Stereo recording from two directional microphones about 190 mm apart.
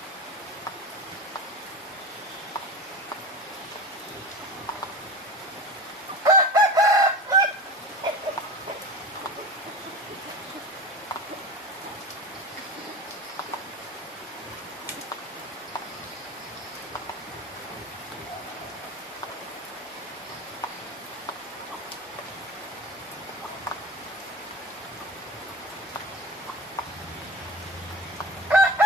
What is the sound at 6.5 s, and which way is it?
Chicken, 20° right (ahead or behind).